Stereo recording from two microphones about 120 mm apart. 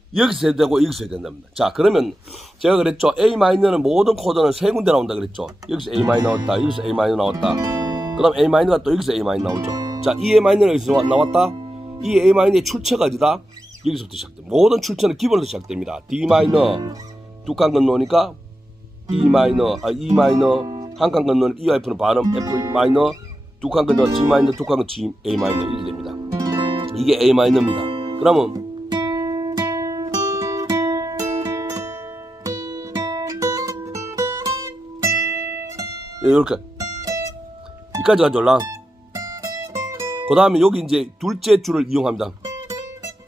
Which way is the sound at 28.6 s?
35° right (ahead or behind).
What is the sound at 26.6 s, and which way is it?
Music, 45° right (ahead or behind).